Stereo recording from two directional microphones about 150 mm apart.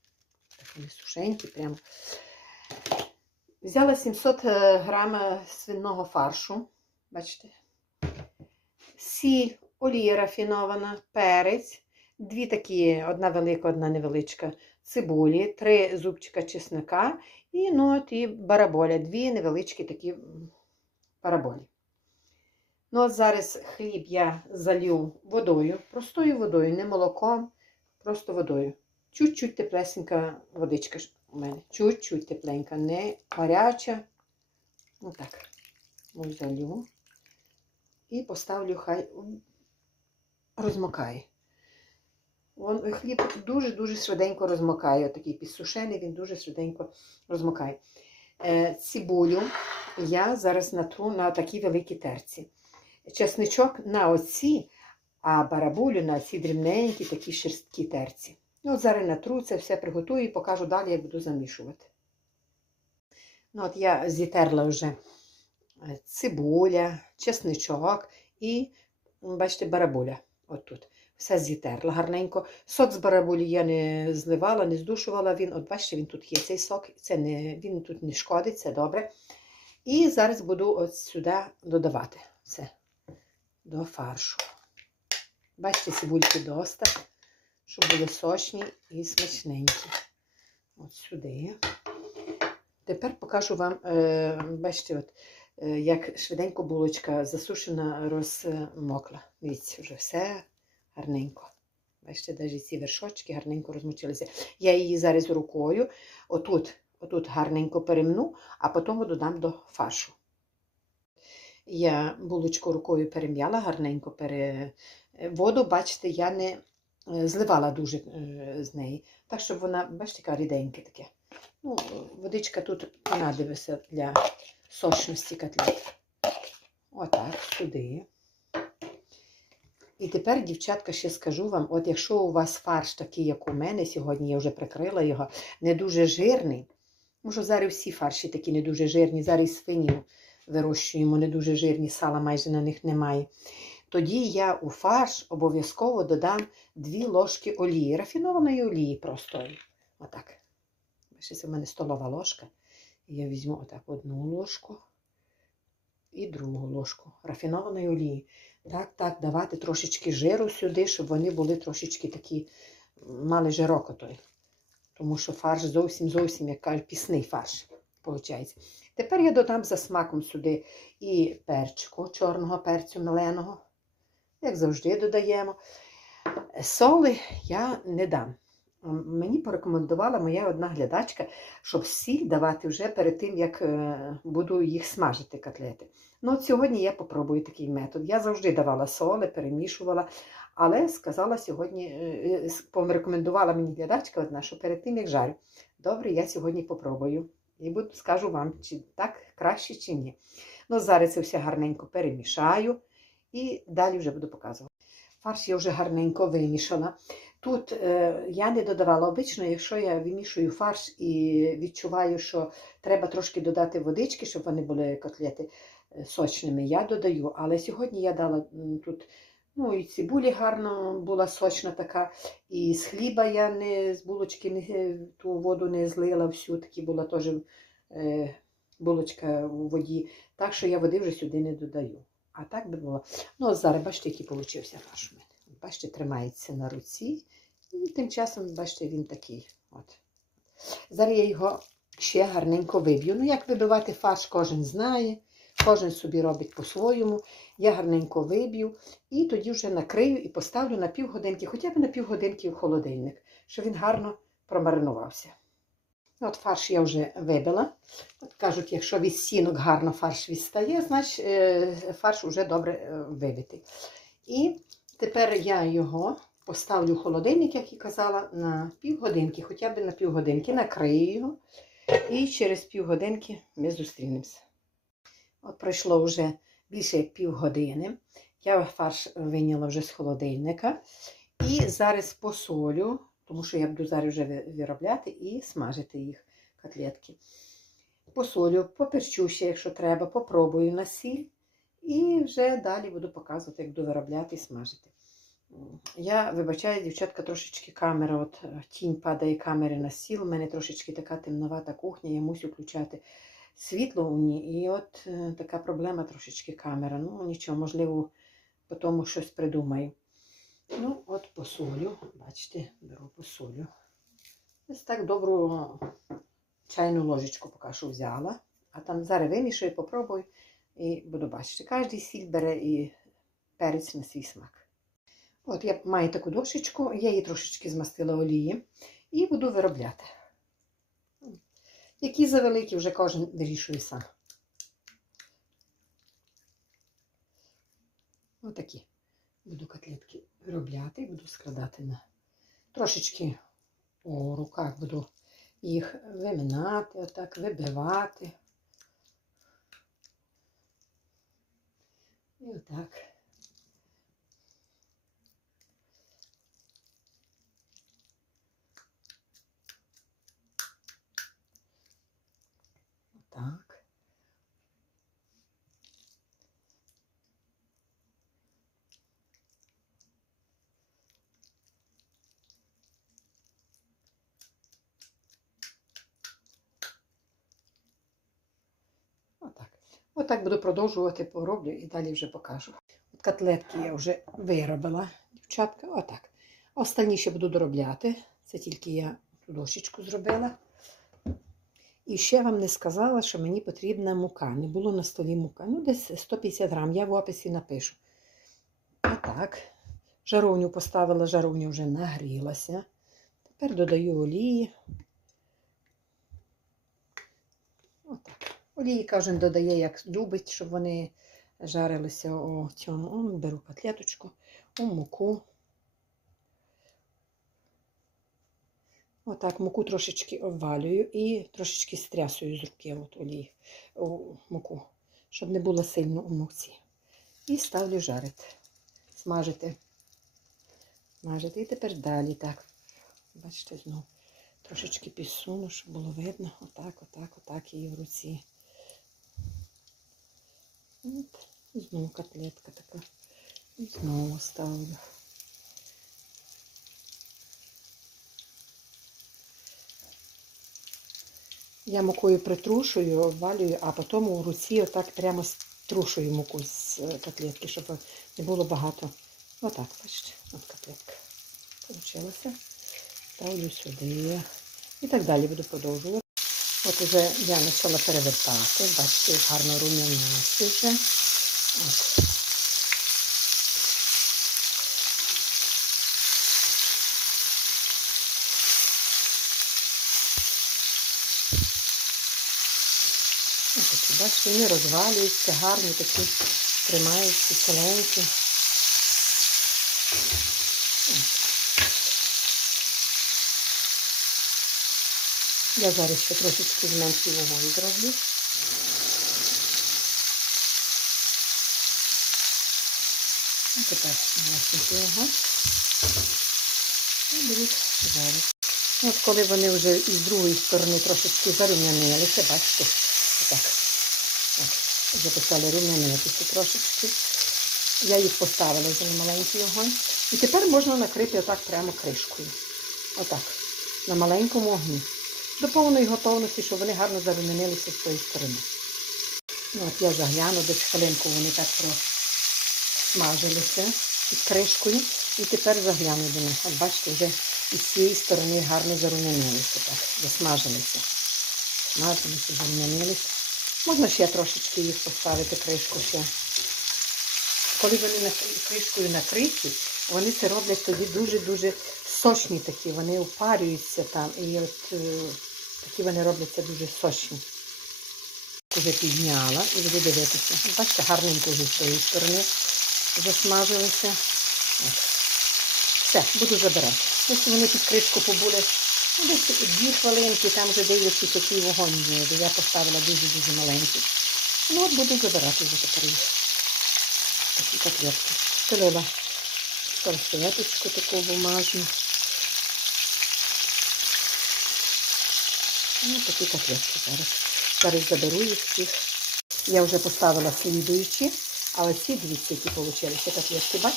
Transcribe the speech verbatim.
Так вони сушенькі прямо. Взяла сімсот грам свиного фаршу, бачите, сіль, олія рафінована, перець, дві такі, одна велика, одна невеличка, цибулі, три зубчика чесника і, ну, от, і бараболя, дві невеличкі такі бараболі. Ну, от зараз хліб я залью водою, простою водою, не молоком, просто водою. Чуть-чуть теплесенька водичка у мене, чуть-чуть тепленька, не гаряча. Ну так, ось залью і поставлю, хай розмокає. Вон, хліб дуже-дуже швиденько розмокає, такий підсушений, він дуже швиденько розмокає. Е, цибулю я зараз натру на такій великій терці. Чесничок на оці, а барабулю на ці дрібненькі такі шерсткі терці. Ну, от зараз натру, це все приготую і покажу далі, як буду замішувати. Ну, от я зітерла вже цибуля, чесничок і, бачите, барабуля. От тут. Все зітерла гарненько. Сок з барабулі я не зливала, не здушувала. Він, от бачите, він тут є цей сок. Це не, він тут не шкодить, це добре. І зараз буду от сюди додавати це до фаршу. Бачите, цибульки доста, щоб були сочні і смачненькі. От сюди. Тепер покажу вам, е, бачите, от, е, як швиденько булочка засушена, розмокла. Дивіться, вже все гарненько. Бачите, навіть ці вершочки гарненько розмочилися. Я її зараз рукою отут, отут гарненько перемну, а потім додам до фаршу. Я булочку рукою перем'яла, гарненько пере... Воду, бачите, я не зливала дуже з неї. Так, щоб вона, бачите, яка ріденька таке. Ну, водичка тут понадобиться для сочності котлет. Отак, сюди. І тепер, дівчатка, ще скажу вам, от якщо у вас фарш такий, як у мене, сьогодні я вже прикрила його, не дуже жирний, тому що зараз всі фарші такі не дуже жирні, зараз свиню вирощуємо, не дуже жирні, сала майже на них немає. Тоді я у фарш обов'язково додам дві ложки олії, рафінованої олії простої. Отак. Бачите, це в мене столова ложка. Я візьму отак одну ложку І другу ложку рафінованої олії. Так, так, давати трошечки жиру сюди, щоб вони були трошечки такі, мали жирок отой. Тому що фарш зовсім-зовсім, як кажуть, пісний фарш, виходить. Тепер я додам за смаком сюди і перчику, чорного перцю меленого, як завжди додаємо. Соли я не дам. Мені порекомендувала моя одна глядачка, щоб сіль давати вже перед тим, як буду їх смажити, котлети. Ну, от сьогодні я попробую такий метод. Я завжди давала соли, перемішувала, але сказала сьогодні, порекомендувала мені глядачка одна, що перед тим, як жарю. Добре, я сьогодні попробую. І буду, скажу вам, чи так краще, чи ні. Ну, зараз це все гарненько перемішаю і далі вже буду показувати. Фарш я вже гарненько вимішала. Тут е, я не додавала обично, якщо я вимішую фарш і відчуваю, що треба трошки додати водички, щоб вони були котлети сочними, я додаю. Але сьогодні я дала тут, ну, і цибулі гарно була сочна така, і з хліба я не, з булочки не, ту воду не злила всю, таки була теж е, булочка у воді. Так що я води вже сюди не додаю. А так би було. Ну, зараз, бачите, який получився фарш у мене. Бачите, тримається на руці. І тим часом, бачите, він такий. От. Зараз я його ще гарненько виб'ю. Ну, як вибивати фарш, кожен знає. Кожен собі робить по-своєму. Я гарненько виб'ю. І тоді вже накрию і поставлю на півгодинки, хоча б на півгодинки в холодильник, щоб він гарно промаринувався. От фарш я вже вибила. От кажуть, якщо від стінок гарно фарш відстає, значить фарш вже добре вибитий. І тепер я його поставлю в холодильник, як і казала, на півгодинки, хоча б на півгодинки. Накрию його і через півгодинки ми зустрінемося. От пройшло вже більше як півгодини. Я фарш вийняла вже з холодильника. І зараз посолю, тому що я буду зараз вже виробляти і смажити їх, котлетки. Посолю, поперчу ще, якщо треба, попробую на сіль. І вже далі буду показувати, як буду виробляти і смажити. Я вибачаю, дівчатка, трошечки камера, от тінь падає камери на стіл. У мене трошечки така темновата кухня, я мусю включати світло у ній. І от е, така проблема трошечки камера. Ну, нічого, можливо, по тому щось придумаю. Ну, от посолю, бачите, беру посолю. Ось так добру чайну ложечку поки що взяла. А там зараз вимішаю, попробую і буду бачити. Кожен сіль бере і перець на свій смак. От я маю таку дощечку, я її трошечки змастила олії і буду виробляти. Які завеликі, вже кожен вирішує сам. Отакі буду котлетки виробляти і буду складати на трошечки у руках, буду їх виминати, отак, вибивати. І отак. Отак. Отак. Отак буду продовжувати, пороблю і далі вже покажу. От котлетки я вже виробила, дівчатка, отак. Останні ще буду доробляти. Це тільки я ту дощечку зробила. І ще вам не сказала, що мені потрібна мука. Не було на столі мука. Ну, десь сто п'ятдесят грам, я в описі напишу. Отак. Жаровню поставила, жаровня вже нагрілася. Тепер додаю олії. Отак. Олії кожен додає, як любить, щоб вони жарилися у цьому. Беру котлеточку, у муку. Отак, муку трошечки обвалюю і трошечки стрясую з руки от олії, у муку, щоб не було сильно у муці. І ставлю жарити, смажити. Смажити. І тепер далі так. Бачите, знову трошечки підсуну, щоб було видно. Отак, отак, отак її в руці. От. І знову котлетка така. І знову ставлю. Я мукою притрушую, обвалюю, а потім у руці отак прямо струшую муку з котлетки, щоб не було багато. Отак, бачите, от котлетка получилася. Ставлю сюди. І так далі буду продовжувати. От уже я почала перевертати, бачите, як гарно рум'яніше вже. От. Ось, бачите, вони розвалюються, гарні такі, тримаються, ціленькі. Я зараз ще трошечки зменшу вогонь зроблю. А тепер зменшу вогонь. І будуть жарити. От коли вони вже із другої сторони трошечки зарум'янилися, бачите, отак. От, вже почали рум'янитися трошечки. Я їх поставила вже на маленький вогонь. І тепер можна накрити отак прямо кришкою. Отак, на маленькому вогні. До повної готовності, щоб вони гарно зарум'янилися з тої сторони. Ну, от я загляну, десь хвилинку вони так просмажилися під кришкою. І тепер загляну до них. От бачите, вже із цієї сторони гарно зарум'янилися, так, засмажилися. Смажилися, зарум'янилися. Можна ще трошечки їх поставити, кришку ще. Коли вони кришкою накриті, вони це роблять тоді дуже-дуже сочні такі. Вони упарюються там і от е, такі вони робляться дуже сочні. Вже підняла і буду дивитися. Бачите, гарненько вже з цієї сторони засмажилися. От. Все, буду забирати. Ось вони під кришку побули. Ну, десь дві хвилинки, там вже дивлячись, такий вогонь є. Я поставила дуже-дуже маленький. Ну от буду забирати вже тепер їх. Такі котлетки. Стелила салфеточку таку бумажну. Ну, такі котлетки зараз. Зараз заберу їх всіх. Я вже поставила слідуючі, але ці, дивіться, які вийшли котлетки. Бачите?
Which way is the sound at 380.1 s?
25° left (ahead or behind).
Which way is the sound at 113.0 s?
Centre (ahead or behind).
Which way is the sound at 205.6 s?
25° left (ahead or behind).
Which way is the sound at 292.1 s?
30° left (ahead or behind).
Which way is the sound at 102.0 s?
10° right (ahead or behind).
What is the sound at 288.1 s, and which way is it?
Speech, 40° left (ahead or behind).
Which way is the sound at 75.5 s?
15° left (ahead or behind).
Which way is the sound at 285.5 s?
30° left (ahead or behind).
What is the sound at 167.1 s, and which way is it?
Speech, 20° left (ahead or behind).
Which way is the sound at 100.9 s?
5° left (ahead or behind).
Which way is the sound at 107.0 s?
15° left (ahead or behind).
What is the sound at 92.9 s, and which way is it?
Speech, 30° left (ahead or behind).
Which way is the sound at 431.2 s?
55° right (ahead or behind).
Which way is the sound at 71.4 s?
Centre (ahead or behind).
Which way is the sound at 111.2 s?
Centre (ahead or behind).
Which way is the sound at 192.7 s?
25° left (ahead or behind).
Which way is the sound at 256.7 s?
35° left (ahead or behind).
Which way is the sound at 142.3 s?
Centre (ahead or behind).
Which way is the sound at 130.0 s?
30° left (ahead or behind).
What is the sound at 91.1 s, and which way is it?
Speech, 40° left (ahead or behind).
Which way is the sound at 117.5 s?
25° left (ahead or behind).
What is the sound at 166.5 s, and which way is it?
Speech, centre (ahead or behind).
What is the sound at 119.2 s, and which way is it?
Speech, 30° left (ahead or behind).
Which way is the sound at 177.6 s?
15° left (ahead or behind).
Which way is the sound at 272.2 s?
15° left (ahead or behind).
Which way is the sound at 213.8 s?
30° left (ahead or behind).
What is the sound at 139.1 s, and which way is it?
Speech, 20° left (ahead or behind).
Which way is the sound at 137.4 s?
5° right (ahead or behind).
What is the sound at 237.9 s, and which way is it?
A woman's voice, 25° left (ahead or behind).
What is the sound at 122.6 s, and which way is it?
Speech, 25° left (ahead or behind).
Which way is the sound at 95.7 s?
20° left (ahead or behind).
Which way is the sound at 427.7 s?
55° right (ahead or behind).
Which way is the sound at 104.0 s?
15° left (ahead or behind).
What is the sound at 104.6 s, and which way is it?
Speech, 5° right (ahead or behind).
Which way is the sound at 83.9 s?
15° left (ahead or behind).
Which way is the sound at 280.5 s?
5° left (ahead or behind).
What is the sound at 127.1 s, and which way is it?
Speech, 30° left (ahead or behind).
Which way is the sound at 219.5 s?
30° left (ahead or behind).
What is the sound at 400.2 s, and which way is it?
Speech, 50° right (ahead or behind).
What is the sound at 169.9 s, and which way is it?
Speech, 25° left (ahead or behind).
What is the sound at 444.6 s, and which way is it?
Speech, 50° right (ahead or behind).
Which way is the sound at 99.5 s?
5° right (ahead or behind).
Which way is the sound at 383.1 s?
60° right (ahead or behind).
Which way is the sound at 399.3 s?
70° right (ahead or behind).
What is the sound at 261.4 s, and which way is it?
Speech, 30° left (ahead or behind).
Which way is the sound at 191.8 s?
5° left (ahead or behind).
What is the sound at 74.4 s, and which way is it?
Speech, centre (ahead or behind).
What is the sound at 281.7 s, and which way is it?
Speech, 25° left (ahead or behind).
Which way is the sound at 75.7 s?
Centre (ahead or behind).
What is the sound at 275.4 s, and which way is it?
Speech, 20° left (ahead or behind).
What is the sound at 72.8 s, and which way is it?
Speech, centre (ahead or behind).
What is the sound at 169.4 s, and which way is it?
Speech, centre (ahead or behind).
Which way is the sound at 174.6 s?
30° left (ahead or behind).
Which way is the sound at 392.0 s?
65° right (ahead or behind).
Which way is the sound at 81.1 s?
30° left (ahead or behind).